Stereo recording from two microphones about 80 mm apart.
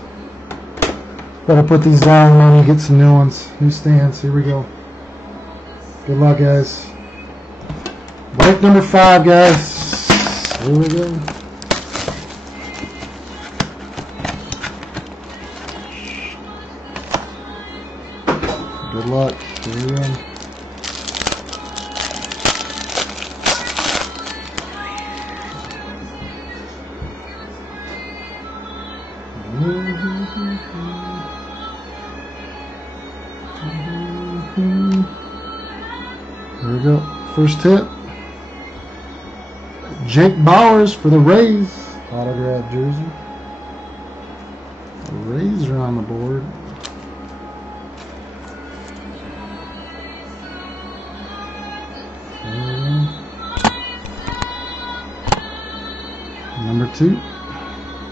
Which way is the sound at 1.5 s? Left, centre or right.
Left.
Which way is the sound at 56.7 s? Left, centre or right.
Centre.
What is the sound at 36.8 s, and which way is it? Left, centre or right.
Music, centre.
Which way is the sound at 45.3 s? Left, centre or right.
Centre.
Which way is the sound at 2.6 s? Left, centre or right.
Centre.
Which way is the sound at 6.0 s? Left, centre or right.
Right.